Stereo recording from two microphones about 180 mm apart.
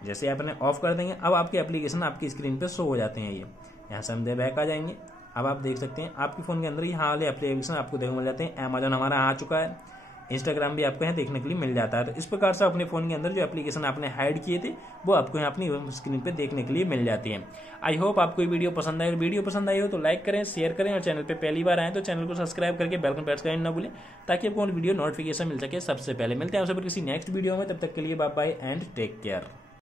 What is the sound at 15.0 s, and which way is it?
A man's voice, 15° left (ahead or behind).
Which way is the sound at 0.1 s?
15° left (ahead or behind).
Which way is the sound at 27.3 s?
20° left (ahead or behind).